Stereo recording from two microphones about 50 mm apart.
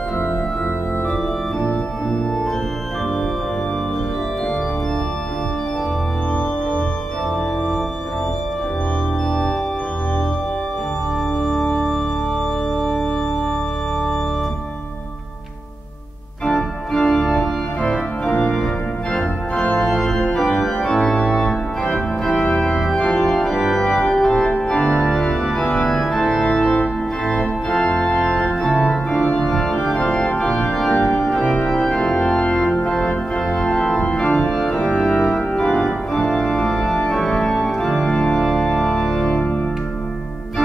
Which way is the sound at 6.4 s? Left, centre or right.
Centre.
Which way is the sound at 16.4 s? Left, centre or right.
Centre.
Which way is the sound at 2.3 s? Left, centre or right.
Centre.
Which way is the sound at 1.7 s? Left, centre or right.
Centre.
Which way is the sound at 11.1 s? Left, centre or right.
Centre.